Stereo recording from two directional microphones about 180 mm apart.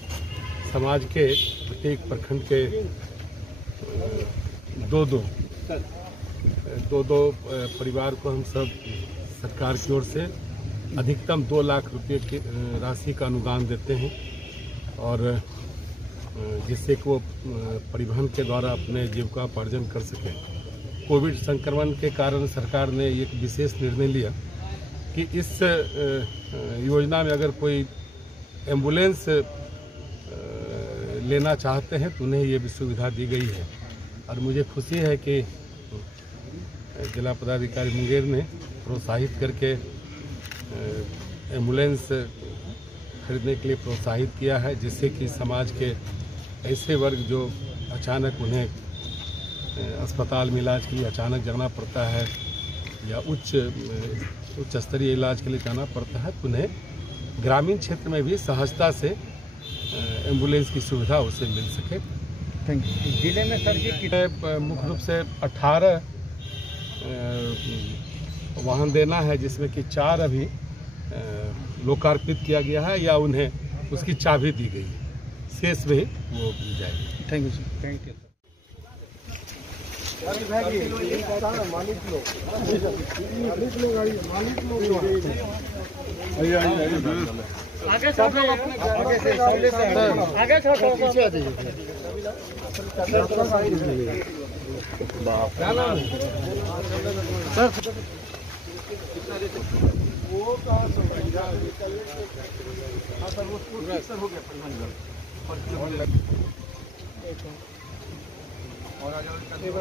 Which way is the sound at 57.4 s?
10° right (ahead or behind).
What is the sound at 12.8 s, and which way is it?
Speech, 5° right (ahead or behind).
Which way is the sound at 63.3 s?
60° right (ahead or behind).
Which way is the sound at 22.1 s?
5° right (ahead or behind).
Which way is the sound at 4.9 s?
Centre (ahead or behind).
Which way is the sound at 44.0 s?
5° right (ahead or behind).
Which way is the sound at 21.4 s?
5° right (ahead or behind).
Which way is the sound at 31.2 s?
10° right (ahead or behind).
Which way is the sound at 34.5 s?
5° right (ahead or behind).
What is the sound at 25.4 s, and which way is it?
Speech, 5° right (ahead or behind).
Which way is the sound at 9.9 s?
10° right (ahead or behind).